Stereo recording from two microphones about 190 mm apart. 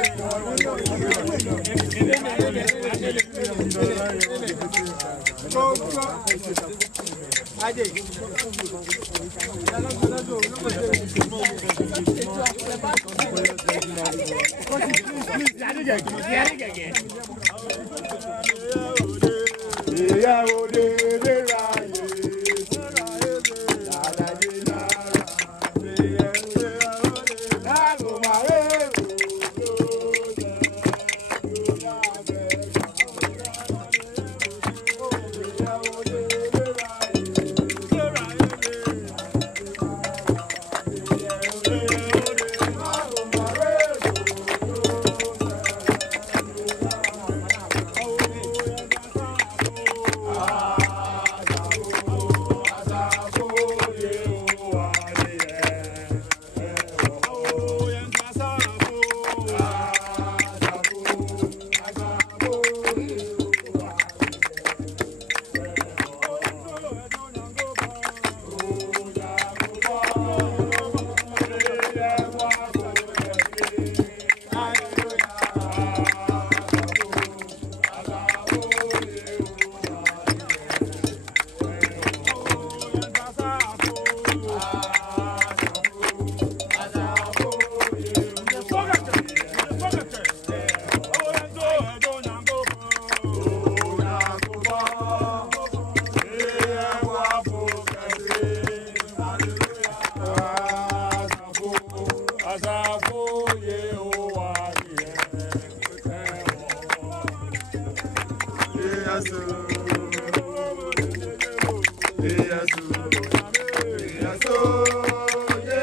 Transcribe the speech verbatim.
Yes,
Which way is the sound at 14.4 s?
60° left (ahead or behind).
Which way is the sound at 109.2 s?
Centre (ahead or behind).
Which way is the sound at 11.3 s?
Centre (ahead or behind).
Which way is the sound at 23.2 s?
Centre (ahead or behind).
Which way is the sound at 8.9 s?
Centre (ahead or behind).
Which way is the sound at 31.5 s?
60° left (ahead or behind).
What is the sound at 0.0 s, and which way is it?
Music, centre (ahead or behind).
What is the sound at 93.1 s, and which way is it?
Music, centre (ahead or behind).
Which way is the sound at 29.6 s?
55° left (ahead or behind).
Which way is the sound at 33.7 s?
Centre (ahead or behind).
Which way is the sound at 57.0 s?
Centre (ahead or behind).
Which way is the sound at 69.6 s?
Centre (ahead or behind).